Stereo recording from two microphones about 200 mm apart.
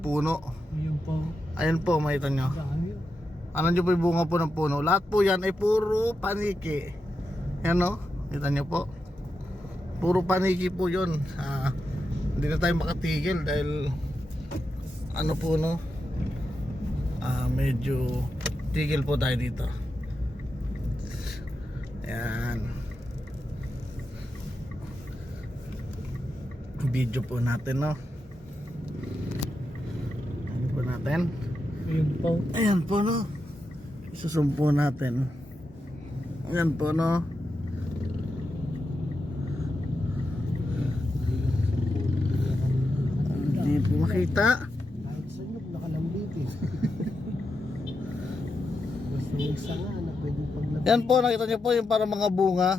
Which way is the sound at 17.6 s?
Centre (ahead or behind).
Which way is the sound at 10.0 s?
10° right (ahead or behind).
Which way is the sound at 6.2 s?
10° right (ahead or behind).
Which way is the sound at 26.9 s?
10° right (ahead or behind).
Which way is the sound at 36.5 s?
10° right (ahead or behind).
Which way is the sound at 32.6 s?
25° right (ahead or behind).